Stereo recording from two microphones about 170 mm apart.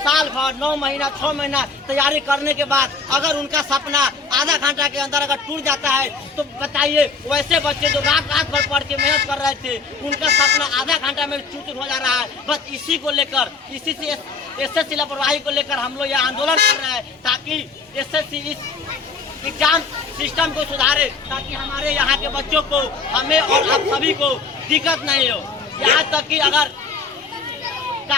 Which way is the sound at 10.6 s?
Centre (ahead or behind).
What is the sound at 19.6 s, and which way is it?
A man's voice, 5° right (ahead or behind).